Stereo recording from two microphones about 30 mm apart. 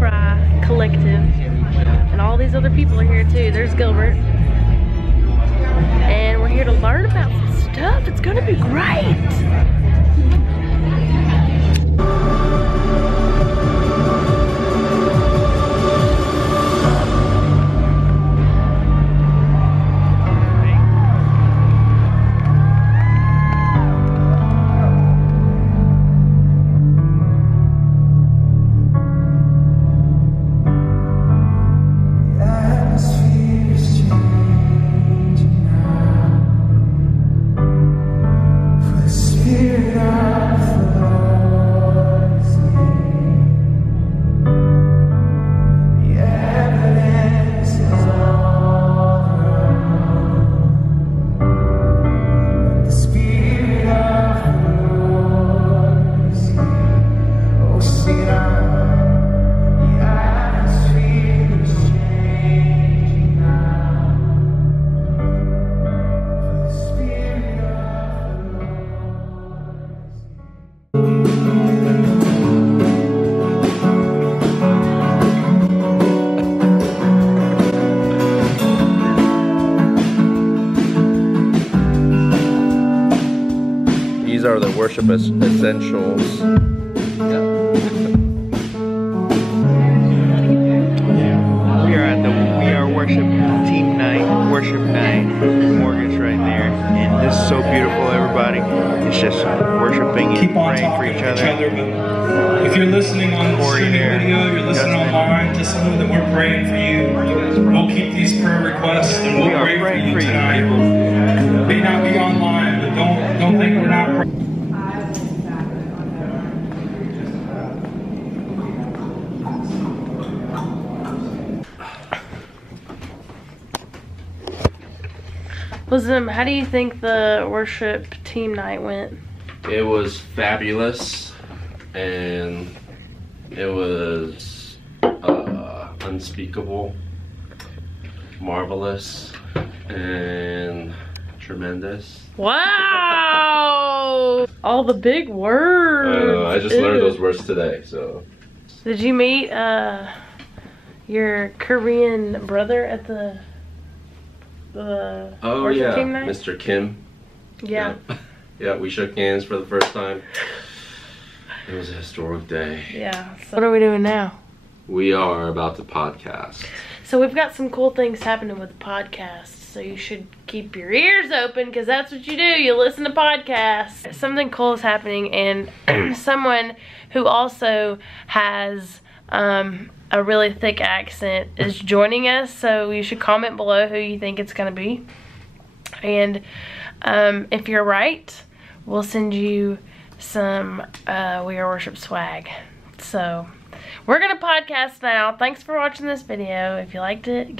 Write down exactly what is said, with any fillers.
Fry Collective. And all these other people are here too. There's Gilbert. And we're here to learn about some stuff. It's gonna be great. These are the worship essentials. We are at the We Are Worship team night, worship night. Morgan's right there, and this is so beautiful. Everybody, it's just worshiping and praying for each other. other if you're listening on the streaming video, you're listening online, just know that we're praying for you. We'll keep these prayer requests, and we'll we pray for you for tonight. You may not be online, but don't don't think we're not praying. Listen, how do you think the worship team night went? It was fabulous, and it was uh, unspeakable, marvelous, and tremendous. Wow! All the big words. I know, I just Ew. learned those words today, so. Did you meet uh, your Korean brother at the the oh yeah team night? Mister Kim? Yeah. yeah yeah we shook hands for the first time. It was a historic day. Yeah. So what are we doing now? We are about to podcast. So we've got some cool things happening with the podcast, so you should keep your ears open, because that's what you do, you listen to podcasts. Something cool is happening, and someone who also has um a really thick accent is joining us, so you should comment below who you think it's gonna be, and um, if you're right, we'll send you some uh, We Are Worship swag. So we're gonna podcast now. Thanks for watching this video. If you liked it,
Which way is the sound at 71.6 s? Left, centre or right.
Centre.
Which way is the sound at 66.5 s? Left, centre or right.
Left.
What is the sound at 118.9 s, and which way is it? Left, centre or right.
Clip-clop, centre.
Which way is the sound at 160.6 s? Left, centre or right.
Centre.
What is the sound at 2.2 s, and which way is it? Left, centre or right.
Speech, centre.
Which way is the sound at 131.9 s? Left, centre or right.
Centre.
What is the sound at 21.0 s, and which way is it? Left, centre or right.
Vehicle, centre.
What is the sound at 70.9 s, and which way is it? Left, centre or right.
Music, centre.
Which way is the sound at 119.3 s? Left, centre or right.
Centre.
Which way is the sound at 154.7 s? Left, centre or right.
Centre.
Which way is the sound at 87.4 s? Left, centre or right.
Centre.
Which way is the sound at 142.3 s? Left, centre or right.
Right.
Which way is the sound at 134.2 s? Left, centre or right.
Centre.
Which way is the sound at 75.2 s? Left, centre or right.
Centre.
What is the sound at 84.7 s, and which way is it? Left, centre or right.
Speech, centre.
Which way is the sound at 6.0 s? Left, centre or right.
Centre.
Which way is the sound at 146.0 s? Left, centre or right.
Centre.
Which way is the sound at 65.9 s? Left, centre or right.
Centre.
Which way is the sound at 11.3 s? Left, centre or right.
Centre.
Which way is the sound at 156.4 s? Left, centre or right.
Centre.